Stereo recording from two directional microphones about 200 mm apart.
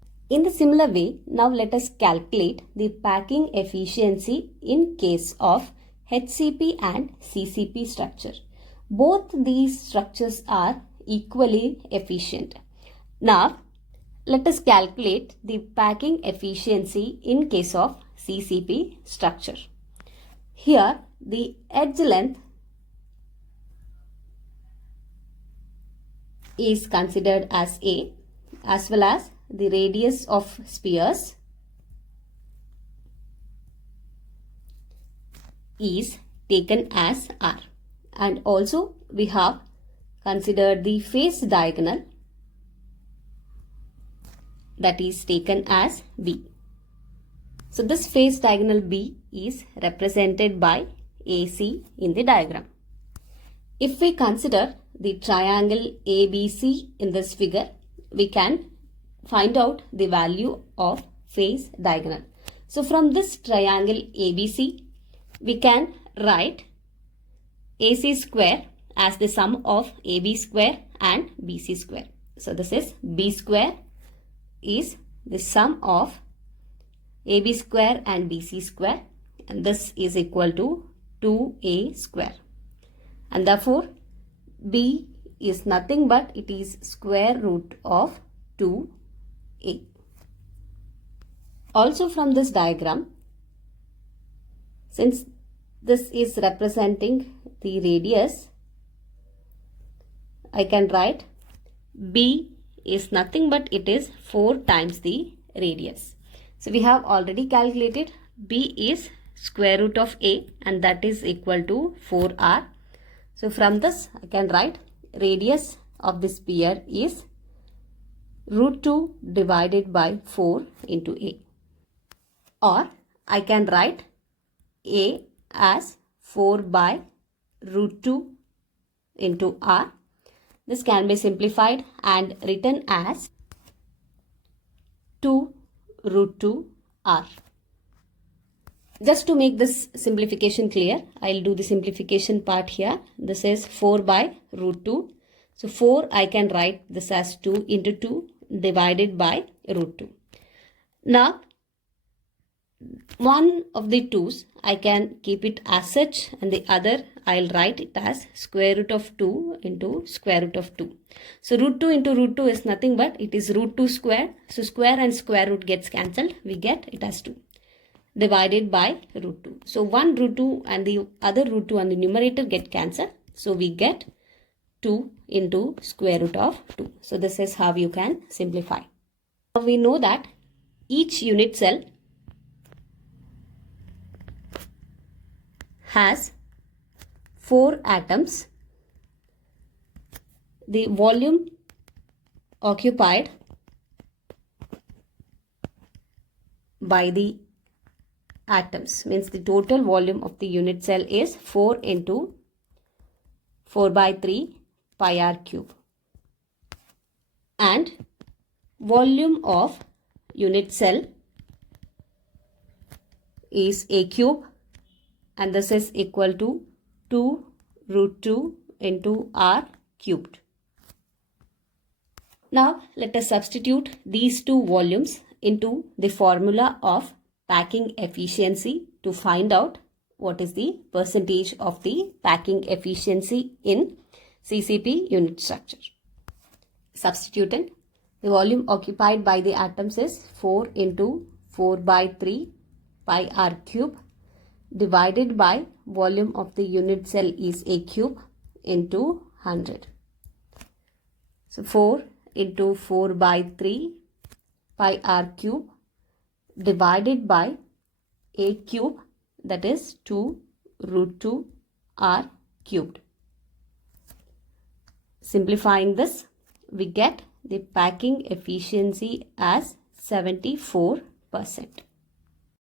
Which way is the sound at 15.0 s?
Centre (ahead or behind).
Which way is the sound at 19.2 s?
5° right (ahead or behind).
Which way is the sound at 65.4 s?
30° right (ahead or behind).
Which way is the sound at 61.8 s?
10° right (ahead or behind).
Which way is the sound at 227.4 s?
25° right (ahead or behind).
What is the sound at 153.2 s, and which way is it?
A woman's voice, 30° right (ahead or behind).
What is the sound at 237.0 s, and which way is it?
Speech, 30° right (ahead or behind).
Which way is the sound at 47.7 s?
25° right (ahead or behind).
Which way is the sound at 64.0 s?
Centre (ahead or behind).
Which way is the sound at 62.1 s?
25° right (ahead or behind).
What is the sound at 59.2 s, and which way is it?
A woman's voice, 25° right (ahead or behind).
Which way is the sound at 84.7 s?
25° right (ahead or behind).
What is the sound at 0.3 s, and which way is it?
Speech, 25° right (ahead or behind).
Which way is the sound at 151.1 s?
30° right (ahead or behind).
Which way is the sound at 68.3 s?
30° right (ahead or behind).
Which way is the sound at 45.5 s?
25° right (ahead or behind).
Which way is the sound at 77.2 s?
25° right (ahead or behind).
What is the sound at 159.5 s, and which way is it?
A woman's voice, 25° right (ahead or behind).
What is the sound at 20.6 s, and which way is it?
A woman's voice, 25° right (ahead or behind).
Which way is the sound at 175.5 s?
30° right (ahead or behind).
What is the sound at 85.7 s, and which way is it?
Speech, 30° right (ahead or behind).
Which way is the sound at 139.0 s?
30° right (ahead or behind).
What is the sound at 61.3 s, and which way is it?
A woman's voice, 30° right (ahead or behind).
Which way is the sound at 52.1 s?
5° right (ahead or behind).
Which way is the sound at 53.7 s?
25° right (ahead or behind).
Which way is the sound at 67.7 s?
30° right (ahead or behind).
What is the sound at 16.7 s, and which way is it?
A woman's voice, 40° right (ahead or behind).